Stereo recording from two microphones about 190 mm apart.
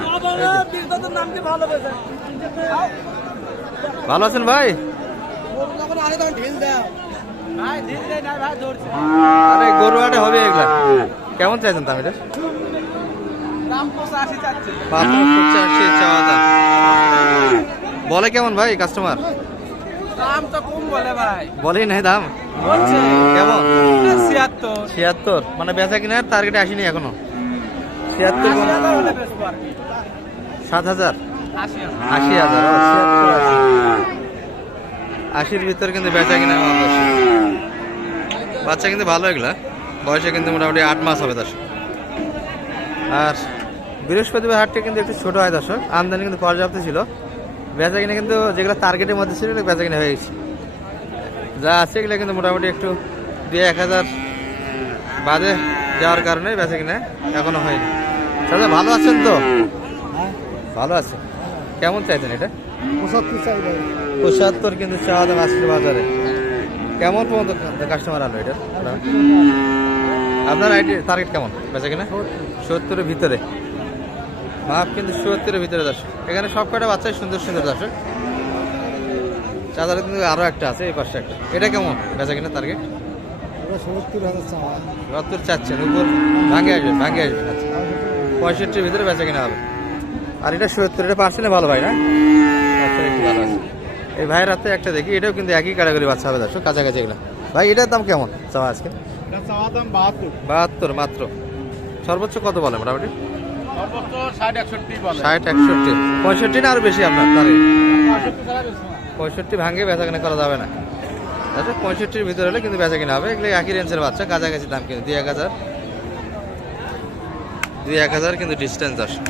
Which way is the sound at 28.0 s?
10° left (ahead or behind).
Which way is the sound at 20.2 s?
Centre (ahead or behind).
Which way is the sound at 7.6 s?
Centre (ahead or behind).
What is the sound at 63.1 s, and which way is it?
Speech, 45° right (ahead or behind).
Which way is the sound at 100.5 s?
5° left (ahead or behind).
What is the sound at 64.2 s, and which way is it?
A man's voice, 25° left (ahead or behind).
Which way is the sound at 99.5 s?
55° left (ahead or behind).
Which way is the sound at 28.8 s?
10° right (ahead or behind).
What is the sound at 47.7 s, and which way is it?
A man's voice, 10° left (ahead or behind).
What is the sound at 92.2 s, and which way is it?
Cattle, 45° right (ahead or behind).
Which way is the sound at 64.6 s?
10° left (ahead or behind).